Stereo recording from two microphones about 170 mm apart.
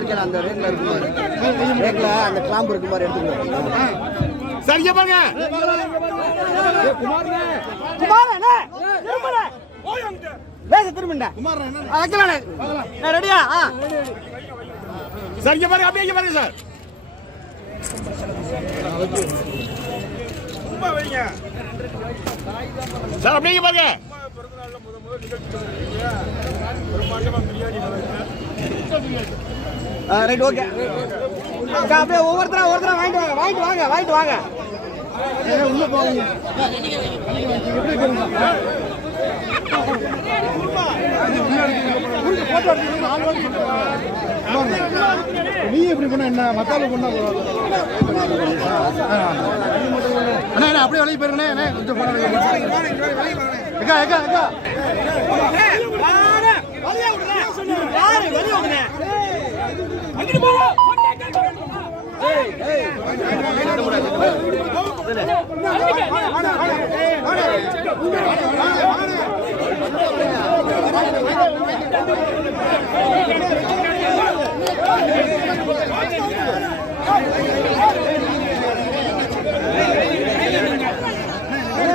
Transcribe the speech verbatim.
அந்த ரேக்ல இருக்கு ரேக்ல அந்த கிளாம்பு இருக்கு மாதிரி எடுத்துக்கோ. சரியா பாருங்க. குமாரனே குமாரனே திரும்பல ஓய் அங்க வேக திரும்படா குமாரனே அக்கலானே நான் ரெடியா ஆ சரியா பாருங்க. அப்படியே இங்க பாருங்க சார். சும்மா வைங்க சார். அப்படியே இங்க பாருங்க. பிறந்த நாள்ல முத முத நிகழ்ச்சி பண்ணுவீங்க. பிரமாண்டமா பிரியாணி பண்ணுவீங்க. Right okay. அப்படியே ஒவ்வொருத்தரா ஒவ்வொருத்தரா வாங்கிட்டு வாங்க வாங்கிட்டு வாங்க வாங்கிட்டு வாங்க. உள்ள போங்க. போட்டோ எடுத்து நாலு வாட்டி நீ எப்படி பண்ண என்ன மத்தால பண்ணா அண்ணா அண்ணா அப்படியே வெளிய போயிருங்க அண்ணா கொஞ்சம் போன ஏக்கா ஏக்கா ஏக்கா வாடா வெளிய விடுங்க யாரு வெளிய விடுங்க அங்க போ ஏய் ஏய் என்ன போடா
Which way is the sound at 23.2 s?
45° left (ahead or behind).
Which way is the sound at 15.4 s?
50° left (ahead or behind).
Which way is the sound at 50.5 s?
30° left (ahead or behind).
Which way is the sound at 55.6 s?
70° left (ahead or behind).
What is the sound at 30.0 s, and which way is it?
Speech, 20° left (ahead or behind).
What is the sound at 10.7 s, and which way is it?
Speech, 15° right (ahead or behind).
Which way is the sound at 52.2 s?
75° left (ahead or behind).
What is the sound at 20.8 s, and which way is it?
Speech, centre (ahead or behind).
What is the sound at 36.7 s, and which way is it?
Speech, 35° right (ahead or behind).